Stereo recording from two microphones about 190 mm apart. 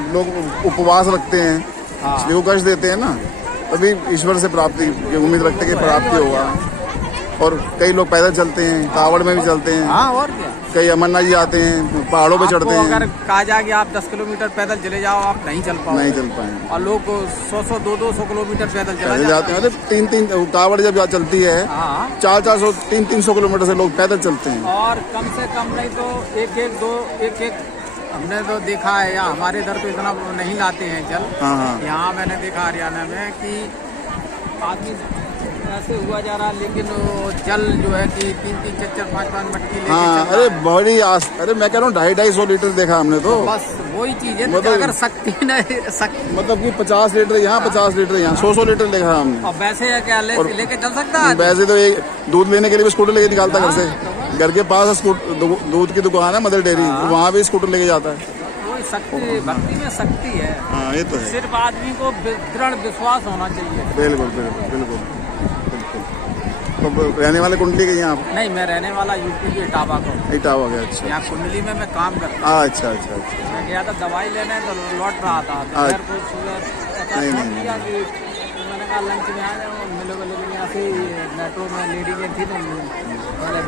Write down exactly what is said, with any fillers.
लोग उपवास रखते हैं, इसलिए वो कष्ट देते हैं ना, तभी ईश्वर से प्राप्ति की उम्मीद रखते हैं कि प्राप्ति होगा। और कई लोग पैदल चलते हैं, कावड़ में भी चलते हैं। हाँ, और क्या, कई अमरनाथ जी आते हैं, पहाड़ों पे चढ़ते हैं। अगर कहा जाए कि आप दस किलोमीटर पैदल चले जाओ, आप नहीं चल पाओ, नहीं चल पाएंगे। और लोग सौ सौ दो दो सौ किलोमीटर पैदल चले जाते हैं। तीन तीन कावड़ जब चलती है, चार चार सौ तीन तीन सौ किलोमीटर से लोग पैदल चलते हैं। और कम से कम नहीं तो एक एक दो एक एक हमने तो देखा है, या हमारे इधर तो इतना नहीं लाते हैं जल। यहाँ मैंने देखा हरियाणा में कि आदमी ऐसे हुआ जा रहा, लेकिन जल जो है कि तीन तीन चार चार पाँच पाँच मटकी लेके हाँ, अरे बड़ी आस, अरे मैं कह रहा हूँ ढाई ढाई सौ लीटर देखा हमने तो। बस वही चीज है, मतलब अगर शक्ति नहीं शक्ति मतलब कि पचास लीटर यहाँ, पचास लीटर यहाँ, सौ सौ लीटर देखा हमने। और वैसे है क्या ले, लेके चल सकता है? वैसे तो एक दूध लेने के लिए भी स्कूटर लेके निकालता घर से, घर के पास दूध की दुकान है मदर डेयरी, वहाँ भी स्कूटर लेके जाता है। शक्ति, भक्ति में शक्ति है। हाँ, ये तो है। सिर्फ आदमी को दृढ़ विश्वास होना चाहिए। बिल्कुल बिल्कुल बिल्कुल। तो रहने वाले कुंडली के यहाँ? नहीं, मैं रहने वाला यूपी के इटावा को। इटावा गया, अच्छा। यहाँ कुंडली में मैं काम करता हूँ। अच्छा अच्छा अच्छा। मैं गया था दवाई लेने, तो लौट रहा था, नहीं नहीं मैंने कहा लंच में आ जाओ मिलोगे, लेकिन यहाँ से मेट्रो में लेडी थी तो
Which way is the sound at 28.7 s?
Centre (ahead or behind).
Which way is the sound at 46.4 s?
35° left (ahead or behind).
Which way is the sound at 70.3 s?
20° left (ahead or behind).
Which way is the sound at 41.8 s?
25° left (ahead or behind).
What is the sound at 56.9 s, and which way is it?
Speech, 10° left (ahead or behind).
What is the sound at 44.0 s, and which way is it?
Speech, 15° left (ahead or behind).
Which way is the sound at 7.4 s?
20° left (ahead or behind).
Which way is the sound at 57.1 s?
25° left (ahead or behind).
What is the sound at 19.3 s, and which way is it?
Speech, 25° left (ahead or behind).